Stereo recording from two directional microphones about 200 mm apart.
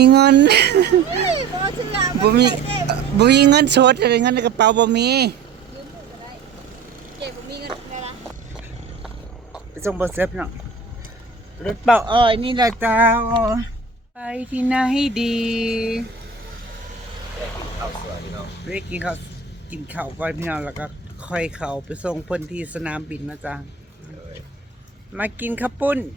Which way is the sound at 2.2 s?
55° right (ahead or behind).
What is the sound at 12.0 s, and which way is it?
Speech, 25° right (ahead or behind).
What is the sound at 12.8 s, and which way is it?
Speech, 10° right (ahead or behind).